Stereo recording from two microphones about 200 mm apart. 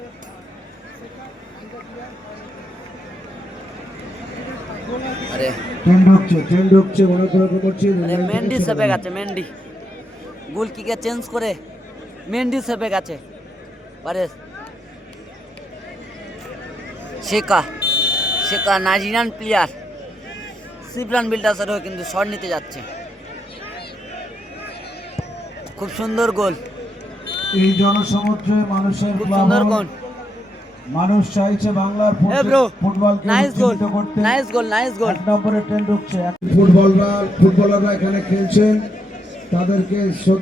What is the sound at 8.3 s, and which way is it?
Speech, 5° left (ahead or behind).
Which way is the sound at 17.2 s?
Centre (ahead or behind).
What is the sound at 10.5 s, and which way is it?
A man's voice, centre (ahead or behind).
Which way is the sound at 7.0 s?
50° left (ahead or behind).